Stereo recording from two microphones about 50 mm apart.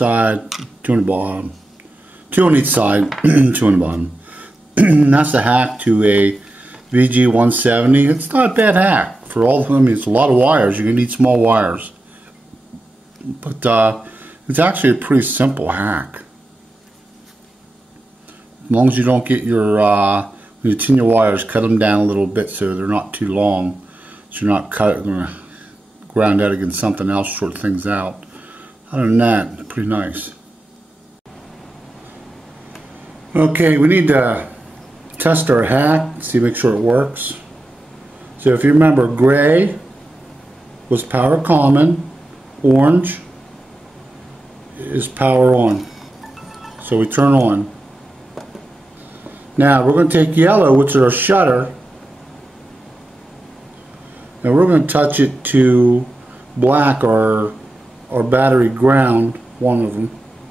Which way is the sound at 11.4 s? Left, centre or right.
Right.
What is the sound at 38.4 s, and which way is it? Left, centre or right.
Speech, right.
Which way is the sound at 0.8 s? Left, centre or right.
Right.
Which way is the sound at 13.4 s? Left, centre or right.
Right.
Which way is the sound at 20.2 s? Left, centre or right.
Right.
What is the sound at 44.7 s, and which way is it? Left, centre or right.
Speech, right.